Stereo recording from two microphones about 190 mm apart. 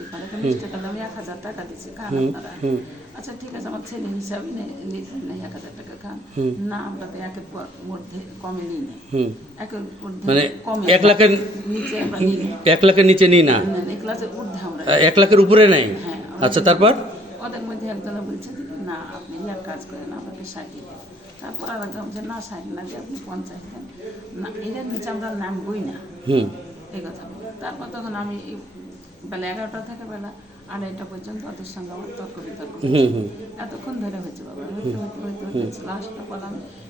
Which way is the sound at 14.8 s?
25° right (ahead or behind).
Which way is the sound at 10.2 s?
30° right (ahead or behind).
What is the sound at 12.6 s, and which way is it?
A man's voice, 30° right (ahead or behind).